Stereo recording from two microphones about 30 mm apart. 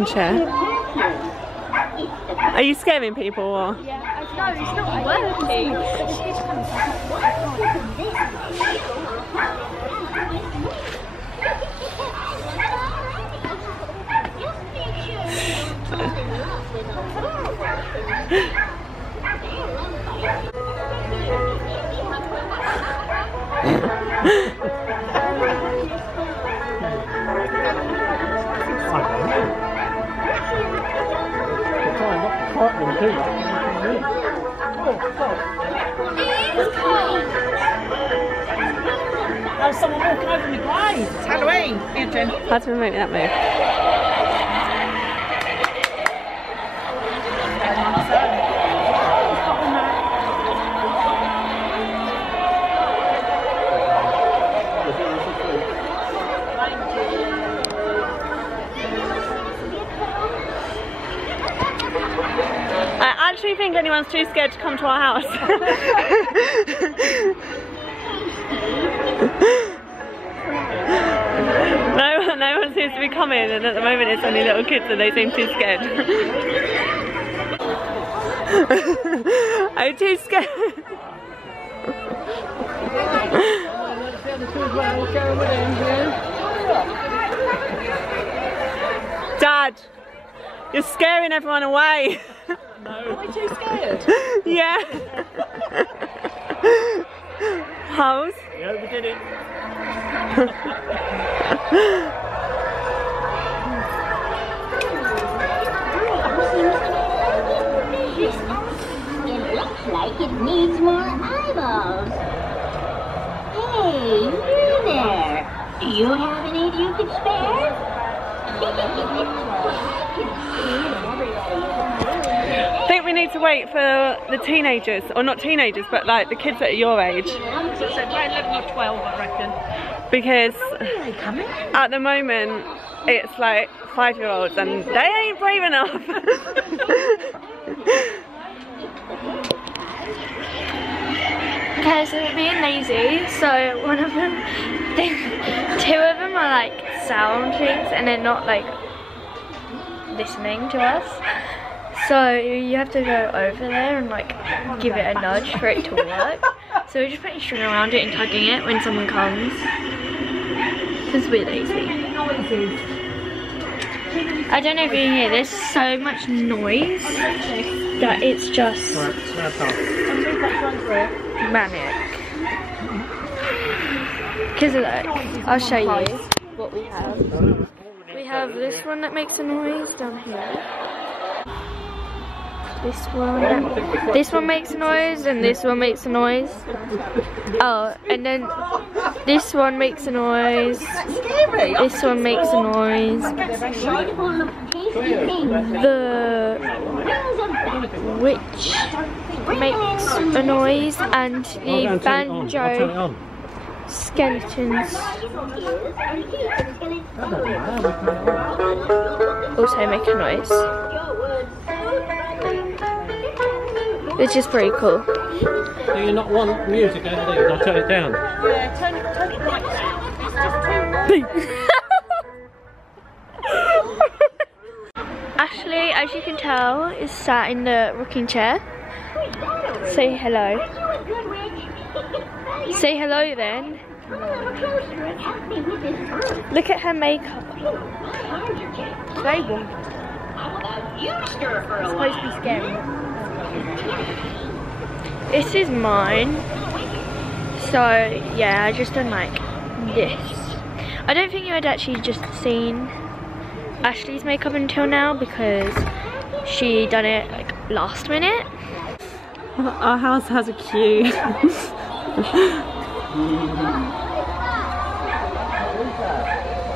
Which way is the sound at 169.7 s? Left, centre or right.
Centre.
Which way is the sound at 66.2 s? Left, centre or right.
Right.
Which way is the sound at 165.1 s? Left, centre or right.
Centre.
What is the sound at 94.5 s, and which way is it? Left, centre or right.
Speech, right.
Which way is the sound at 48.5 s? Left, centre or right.
Right.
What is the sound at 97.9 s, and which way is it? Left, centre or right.
A man's voice, centre.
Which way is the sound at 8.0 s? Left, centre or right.
Left.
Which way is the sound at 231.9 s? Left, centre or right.
Left.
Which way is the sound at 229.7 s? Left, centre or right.
Left.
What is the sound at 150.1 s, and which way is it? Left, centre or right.
A woman's voice, centre.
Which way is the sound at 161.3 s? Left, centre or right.
Centre.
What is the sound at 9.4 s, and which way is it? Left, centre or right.
Bow-wow, left.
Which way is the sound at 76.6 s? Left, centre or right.
Right.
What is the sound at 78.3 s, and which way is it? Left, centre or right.
Speech, right.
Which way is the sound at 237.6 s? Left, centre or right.
Left.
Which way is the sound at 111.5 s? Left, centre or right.
Left.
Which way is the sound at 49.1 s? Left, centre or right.
Right.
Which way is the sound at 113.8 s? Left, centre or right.
Left.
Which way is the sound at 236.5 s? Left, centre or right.
Left.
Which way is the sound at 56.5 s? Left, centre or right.
Right.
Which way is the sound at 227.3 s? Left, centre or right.
Left.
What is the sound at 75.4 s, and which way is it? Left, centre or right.
Speech, centre.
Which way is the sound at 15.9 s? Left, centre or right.
Right.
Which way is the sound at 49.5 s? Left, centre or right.
Right.